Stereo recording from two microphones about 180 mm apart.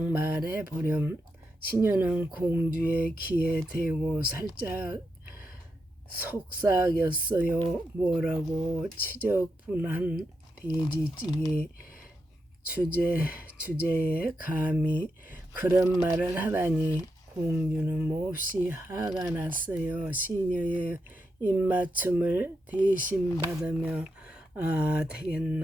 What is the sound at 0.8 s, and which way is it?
Speech, 10° right (ahead or behind).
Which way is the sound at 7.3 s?
10° right (ahead or behind).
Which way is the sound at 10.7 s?
25° left (ahead or behind).